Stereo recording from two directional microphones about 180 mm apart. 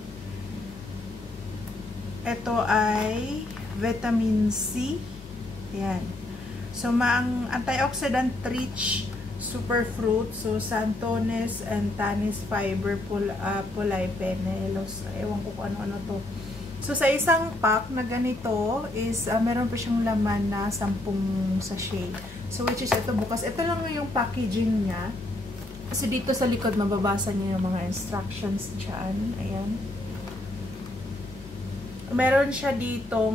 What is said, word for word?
Ito ay vitamin C. Yan. So, maang antioxidant rich superfruit. So, xanthones and tannis fiber, pul uh, polyphenylos. Ewan ko kung ano-ano to. So, sa isang pack na ganito is, uh, meron pa siyang laman na sampung sachet. So, which is ito bukas. Ito lang yung packaging niya. Kasi dito sa likod, mababasa niyo yung mga instructions dyan. Ayan. Meron siya dito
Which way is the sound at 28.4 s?
10° right (ahead or behind).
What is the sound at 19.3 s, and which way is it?
A woman's voice, 15° right (ahead or behind).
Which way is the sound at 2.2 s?
5° right (ahead or behind).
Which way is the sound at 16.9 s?
10° right (ahead or behind).